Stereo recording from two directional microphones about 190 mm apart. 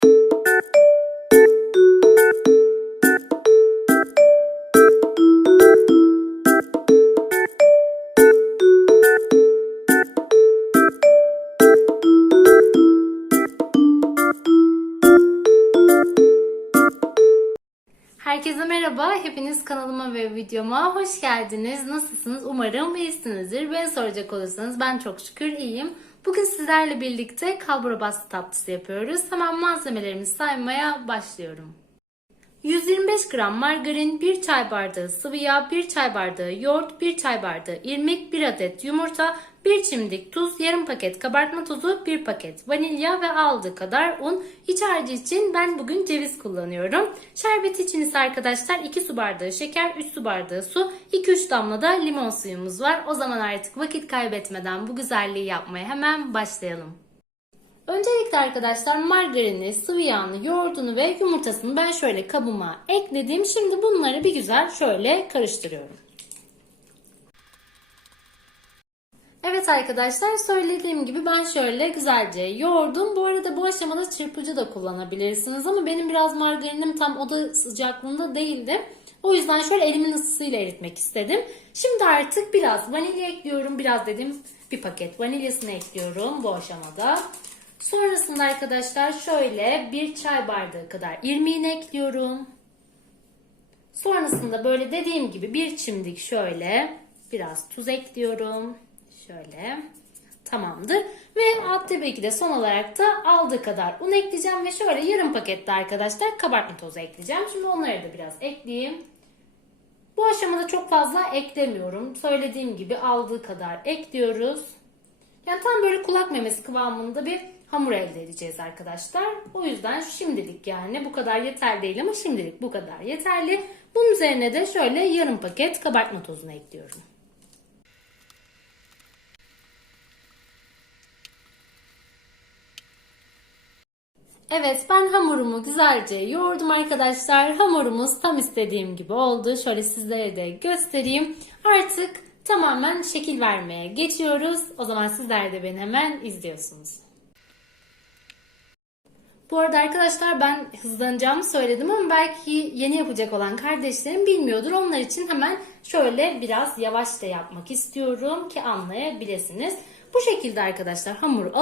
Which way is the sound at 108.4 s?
50° left (ahead or behind).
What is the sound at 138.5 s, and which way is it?
A woman's voice, 30° left (ahead or behind).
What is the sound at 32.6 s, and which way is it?
A woman's voice, 10° right (ahead or behind).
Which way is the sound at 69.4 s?
15° left (ahead or behind).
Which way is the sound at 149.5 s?
40° left (ahead or behind).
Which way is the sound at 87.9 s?
45° left (ahead or behind).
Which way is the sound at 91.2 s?
45° left (ahead or behind).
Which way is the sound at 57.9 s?
20° left (ahead or behind).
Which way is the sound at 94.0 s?
40° left (ahead or behind).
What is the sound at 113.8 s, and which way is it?
A woman's voice, 40° left (ahead or behind).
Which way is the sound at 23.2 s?
Centre (ahead or behind).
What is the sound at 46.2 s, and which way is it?
A woman's voice, 5° right (ahead or behind).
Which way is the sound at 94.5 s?
40° left (ahead or behind).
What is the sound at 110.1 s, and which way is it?
Speech, 45° left (ahead or behind).